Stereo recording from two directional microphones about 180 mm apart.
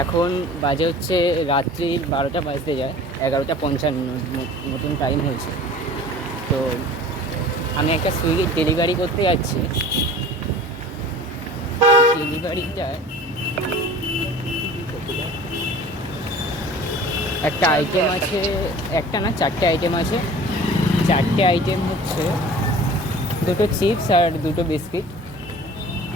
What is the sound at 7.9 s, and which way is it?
Speech, 35° left (ahead or behind).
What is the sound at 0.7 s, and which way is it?
Speech, 25° left (ahead or behind).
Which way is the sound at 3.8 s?
30° left (ahead or behind).